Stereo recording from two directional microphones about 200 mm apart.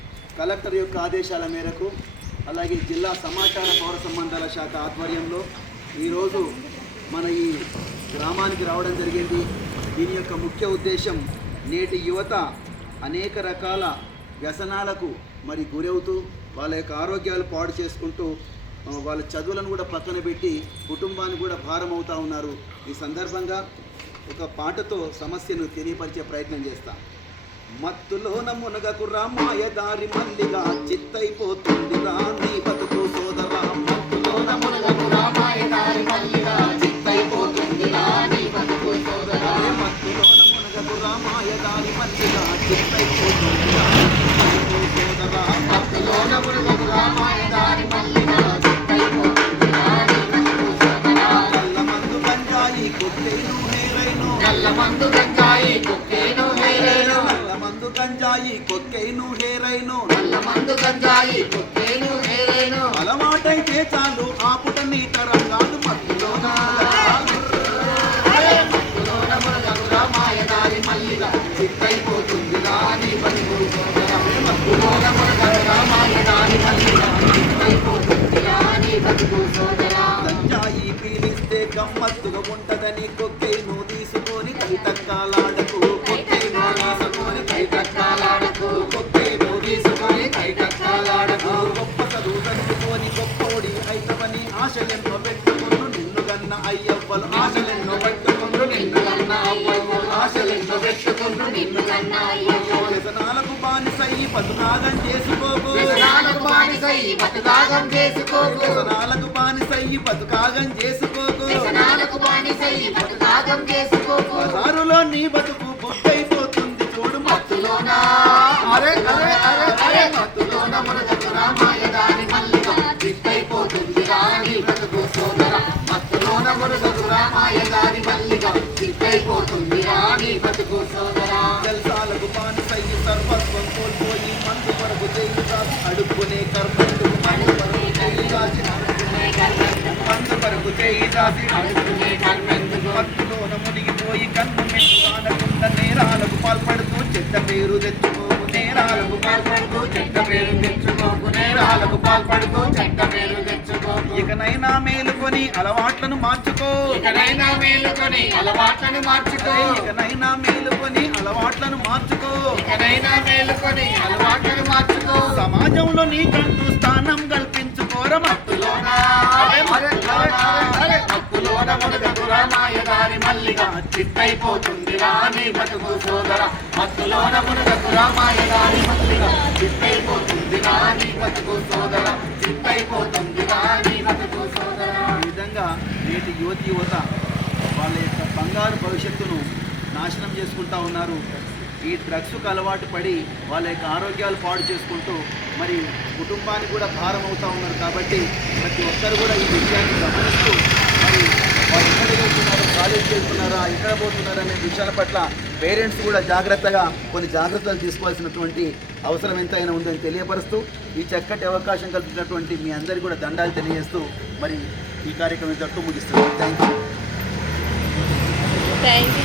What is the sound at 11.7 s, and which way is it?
A man's voice, 10° left (ahead or behind).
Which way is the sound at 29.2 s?
10° left (ahead or behind).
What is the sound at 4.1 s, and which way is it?
A man's voice, 30° left (ahead or behind).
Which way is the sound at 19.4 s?
15° left (ahead or behind).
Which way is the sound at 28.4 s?
30° left (ahead or behind).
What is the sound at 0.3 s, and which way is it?
A man's voice, 25° left (ahead or behind).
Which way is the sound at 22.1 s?
15° left (ahead or behind).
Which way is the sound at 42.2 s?
45° left (ahead or behind).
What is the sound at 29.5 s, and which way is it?
Speech, 30° left (ahead or behind).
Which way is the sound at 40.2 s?
55° left (ahead or behind).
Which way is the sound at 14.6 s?
10° left (ahead or behind).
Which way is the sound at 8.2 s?
25° left (ahead or behind).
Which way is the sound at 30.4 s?
10° left (ahead or behind).